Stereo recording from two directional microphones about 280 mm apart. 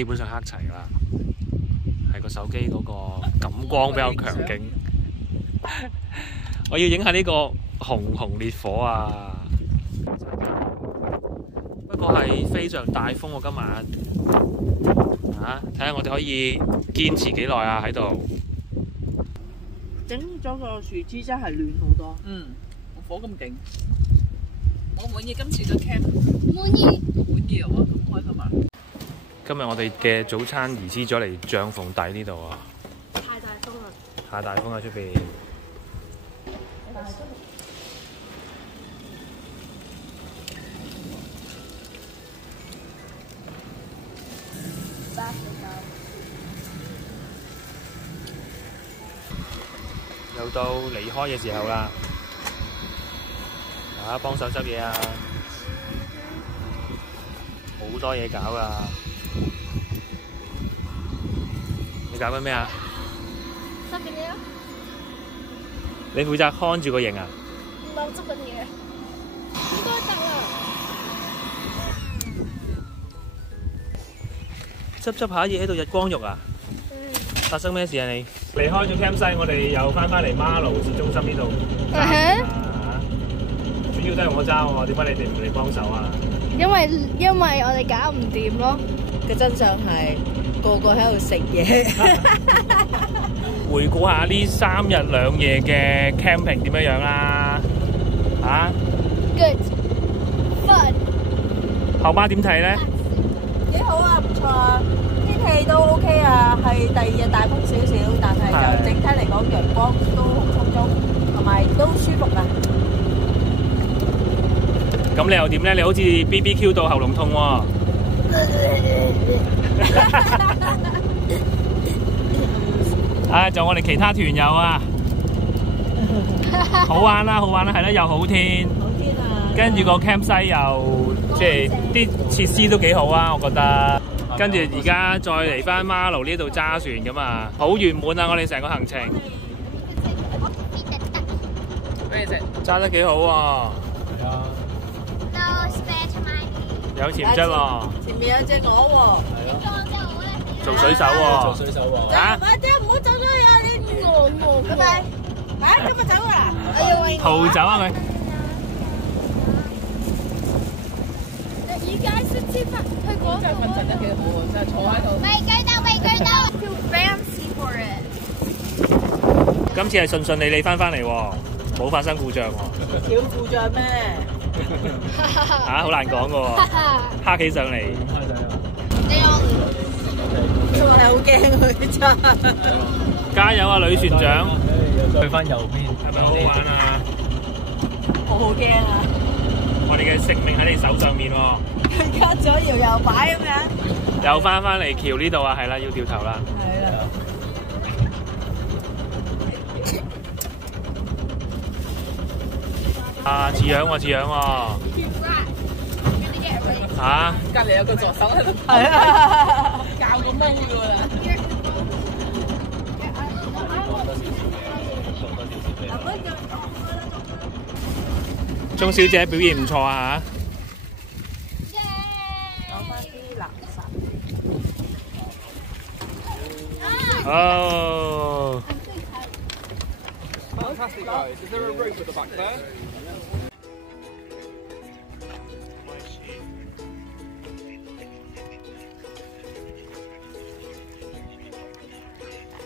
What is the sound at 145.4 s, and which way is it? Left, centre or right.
Child singing, centre.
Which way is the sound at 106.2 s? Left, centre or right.
Centre.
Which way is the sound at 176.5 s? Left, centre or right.
Centre.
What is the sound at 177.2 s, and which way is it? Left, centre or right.
Speech, centre.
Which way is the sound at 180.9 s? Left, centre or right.
Right.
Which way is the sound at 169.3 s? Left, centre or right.
Centre.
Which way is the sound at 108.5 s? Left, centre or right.
Centre.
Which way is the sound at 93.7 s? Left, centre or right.
Centre.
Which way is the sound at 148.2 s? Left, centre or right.
Left.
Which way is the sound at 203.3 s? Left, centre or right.
Centre.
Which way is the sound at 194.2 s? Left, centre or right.
Centre.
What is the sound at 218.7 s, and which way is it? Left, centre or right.
Speech, centre.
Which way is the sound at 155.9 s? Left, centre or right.
Left.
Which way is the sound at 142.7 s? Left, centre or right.
Centre.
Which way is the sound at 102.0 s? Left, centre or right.
Centre.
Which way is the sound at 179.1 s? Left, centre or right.
Left.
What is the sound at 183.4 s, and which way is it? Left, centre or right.
Speech, centre.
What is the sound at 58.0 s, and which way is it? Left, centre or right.
Speech, centre.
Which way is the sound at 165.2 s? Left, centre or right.
Centre.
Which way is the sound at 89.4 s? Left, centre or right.
Left.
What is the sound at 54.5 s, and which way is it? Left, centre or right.
Speech, centre.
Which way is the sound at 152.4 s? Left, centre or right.
Left.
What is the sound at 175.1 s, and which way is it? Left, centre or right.
Speech, right.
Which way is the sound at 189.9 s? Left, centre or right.
Left.